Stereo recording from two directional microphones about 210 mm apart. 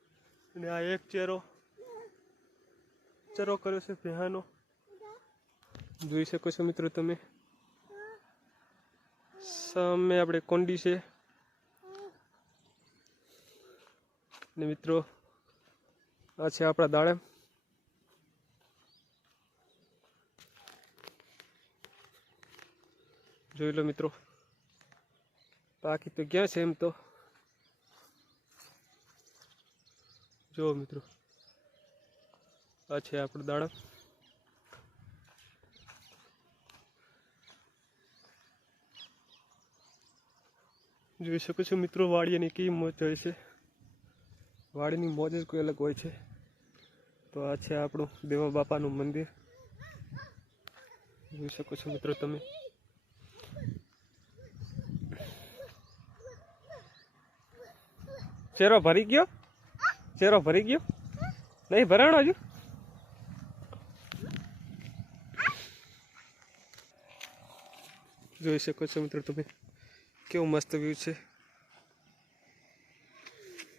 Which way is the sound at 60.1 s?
10° left (ahead or behind).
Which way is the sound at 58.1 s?
5° left (ahead or behind).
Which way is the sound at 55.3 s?
10° left (ahead or behind).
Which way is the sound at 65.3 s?
5° left (ahead or behind).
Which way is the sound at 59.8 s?
Centre (ahead or behind).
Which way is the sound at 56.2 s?
Centre (ahead or behind).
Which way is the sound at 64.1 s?
25° right (ahead or behind).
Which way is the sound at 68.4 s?
5° left (ahead or behind).